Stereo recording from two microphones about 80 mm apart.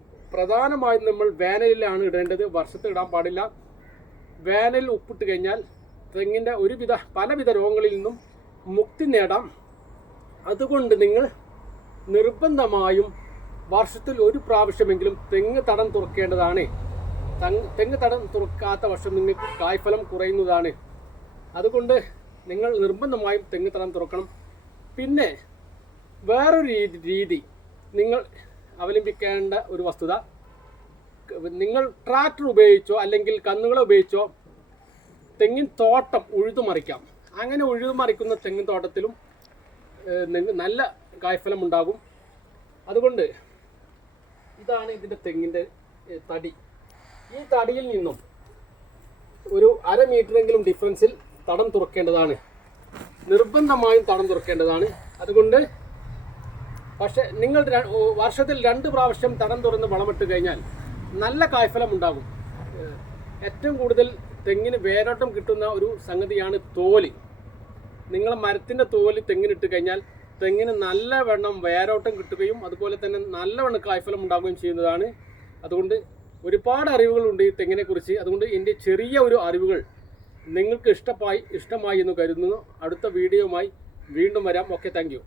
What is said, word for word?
പ്രധാനമായും നമ്മൾ വേനലിലാണ് ഇടേണ്ടത്, വർഷത്തിൽ ഇടാൻ പാടില്ല. വേനലിൽ ഉപ്പിട്ട് കഴിഞ്ഞാൽ തെങ്ങിൻ്റെ ഒരുവിധ പലവിധ രോഗങ്ങളിൽ നിന്നും മുക്തി നേടാം. അതുകൊണ്ട് നിങ്ങൾ നിർബന്ധമായും വർഷത്തിൽ ഒരു പ്രാവശ്യമെങ്കിലും തെങ്ങ് തടം തുറക്കേണ്ടതാണ്. തെങ്ങ് തടം തുറക്കാത്ത വർഷം നിങ്ങൾക്ക് കായ്ഫലം കുറയുന്നതാണ്. അതുകൊണ്ട് നിങ്ങൾ നിർബന്ധമായും തെങ്ങ് തടം തുറക്കണം. പിന്നെ വേറൊരു രീതി രീതി നിങ്ങൾ അവലംബിക്കേണ്ട ഒരു വസ്തുത, നിങ്ങൾ ട്രാക്ടർ ഉപയോഗിച്ചോ അല്ലെങ്കിൽ കന്നുകളെ ഉപയോഗിച്ചോ തെങ്ങിൻ തോട്ടം ഉഴുതുമറിക്കാം. അങ്ങനെ ഉഴുതുമറിക്കുന്ന തെങ്ങിൻ തോട്ടത്തിലും നല്ല കായ്ഫലം ഉണ്ടാകും. അതുകൊണ്ട് ഇതാണ് ഇതിൻ്റെ തെങ്ങിൻ്റെ തടി. ഈ തടിയിൽ നിന്നും ഒരു അര മീറ്ററെങ്കിലും ഡിഫറൻസിൽ തടം തുറക്കേണ്ടതാണ്, നിർബന്ധമായും തടം തുറക്കേണ്ടതാണ്. അതുകൊണ്ട് പക്ഷേ നിങ്ങൾ വർഷത്തിൽ രണ്ട് പ്രാവശ്യം തടം തുറന്ന് വളമിട്ട് കഴിഞ്ഞാൽ നല്ല കായ്ഫലം ഉണ്ടാകും. ഏറ്റവും കൂടുതൽ തെങ്ങിന് വേരോട്ടം കിട്ടുന്ന ഒരു സംഗതിയാണ് തോല്. നിങ്ങൾ മരത്തിൻ്റെ തോല് തെങ്ങിനിട്ട് കഴിഞ്ഞാൽ തെങ്ങിന് നല്ലവണ്ണം വേരോട്ടം കിട്ടുകയും അതുപോലെ തന്നെ നല്ലവണ്ണം കായ്ഫലം ഉണ്ടാകുകയും ചെയ്യുന്നതാണ്. അതുകൊണ്ട് ഒരുപാട് അറിവുകളുണ്ട് ഈ തെങ്ങിനെക്കുറിച്ച്. അതുകൊണ്ട് എൻ്റെ ചെറിയ ഒരു അറിവുകൾ നിങ്ങൾക്ക് ഇഷ്ടമായി ഇഷ്ടമായി എന്ന് കരുതുന്നു. അടുത്ത വീഡിയോയുമായി വീണ്ടും വരാം. Okay, thank you.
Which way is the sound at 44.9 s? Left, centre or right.
Left.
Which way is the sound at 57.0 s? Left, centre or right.
Left.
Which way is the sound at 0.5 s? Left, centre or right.
Left.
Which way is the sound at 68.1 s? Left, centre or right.
Left.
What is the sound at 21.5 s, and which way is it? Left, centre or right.
Speech, left.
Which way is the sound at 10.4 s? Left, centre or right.
Left.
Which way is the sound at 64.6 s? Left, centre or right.
Left.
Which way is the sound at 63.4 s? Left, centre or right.
Left.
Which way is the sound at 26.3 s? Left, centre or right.
Left.